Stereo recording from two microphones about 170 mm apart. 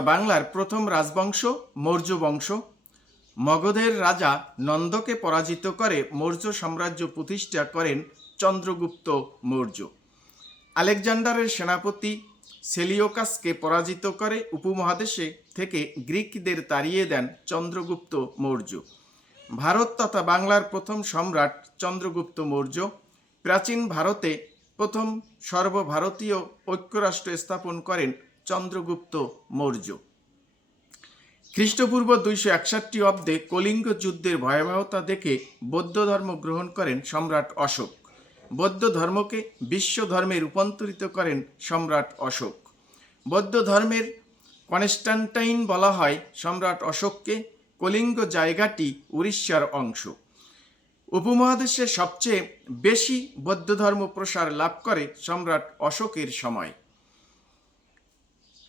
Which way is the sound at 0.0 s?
5° left (ahead or behind).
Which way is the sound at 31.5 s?
5° left (ahead or behind).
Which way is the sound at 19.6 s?
5° left (ahead or behind).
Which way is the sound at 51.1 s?
5° left (ahead or behind).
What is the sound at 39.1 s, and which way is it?
A man's voice, 5° left (ahead or behind).